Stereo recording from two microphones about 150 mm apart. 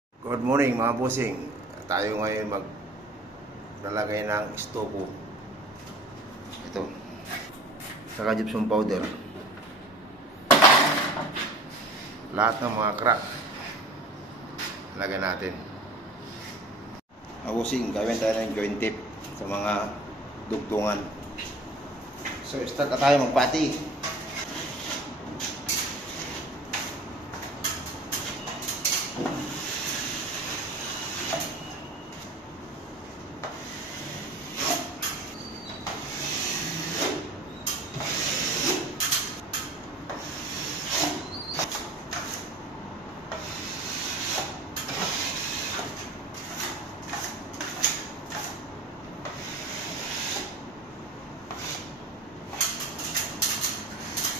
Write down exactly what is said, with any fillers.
Good morning mga bossing. Tayo ngayon maglalagay ng stoko. Ito. Saka gypsum powder. Lahat ng mga crack lagay natin. Mga bossing, gawin tayo ng joint tape sa mga dugtungan. So start na tayo magpati.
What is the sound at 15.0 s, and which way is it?
A man's voice, 10° right (ahead or behind).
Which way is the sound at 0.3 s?
15° right (ahead or behind).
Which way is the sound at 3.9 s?
20° right (ahead or behind).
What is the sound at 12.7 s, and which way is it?
A man's voice, 25° right (ahead or behind).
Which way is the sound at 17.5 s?
5° left (ahead or behind).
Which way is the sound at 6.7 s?
Centre (ahead or behind).